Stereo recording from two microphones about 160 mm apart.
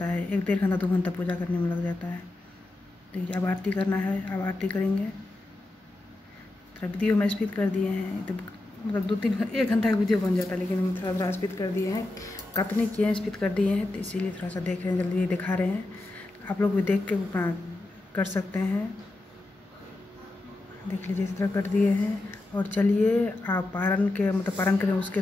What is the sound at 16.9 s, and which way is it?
Speech, 10° left (ahead or behind).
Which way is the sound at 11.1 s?
15° left (ahead or behind).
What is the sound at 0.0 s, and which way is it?
Speech, 10° left (ahead or behind).